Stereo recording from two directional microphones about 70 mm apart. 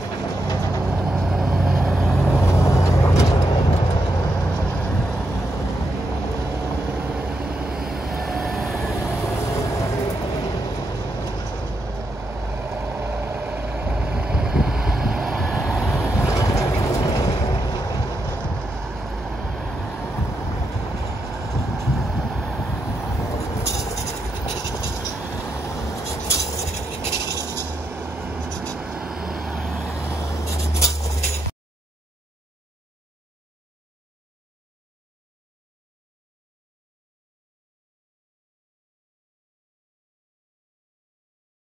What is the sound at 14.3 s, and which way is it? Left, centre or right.
Vehicle, centre.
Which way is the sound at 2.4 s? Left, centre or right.
Left.